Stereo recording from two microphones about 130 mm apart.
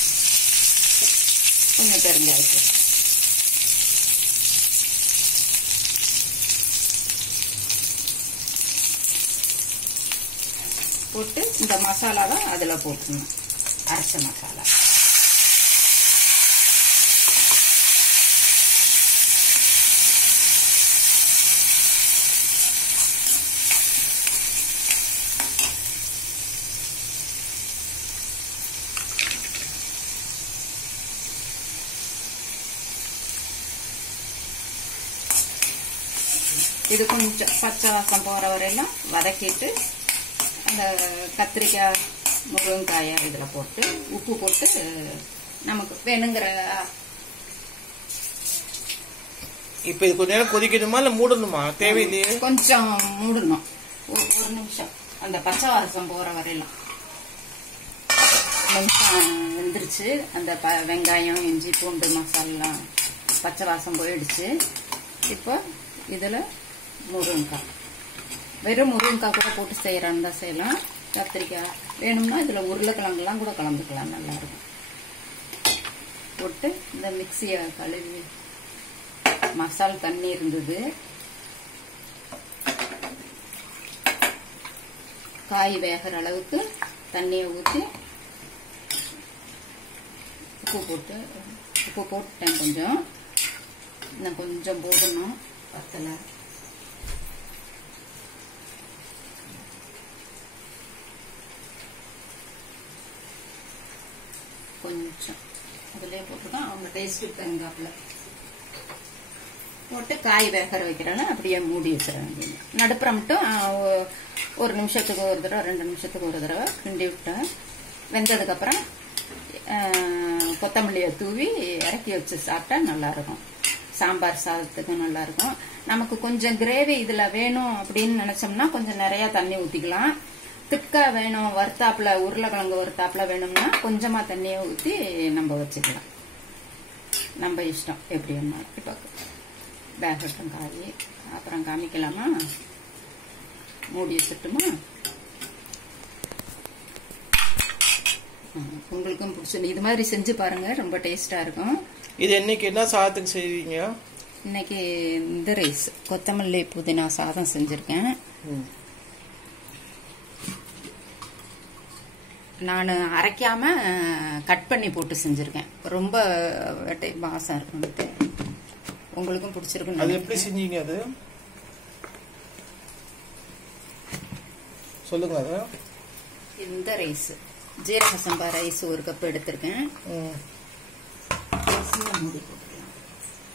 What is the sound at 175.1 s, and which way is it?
A man's voice, centre (ahead or behind).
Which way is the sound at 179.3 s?
90° left.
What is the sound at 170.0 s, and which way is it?
A man's voice, centre (ahead or behind).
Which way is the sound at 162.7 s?
70° left (ahead or behind).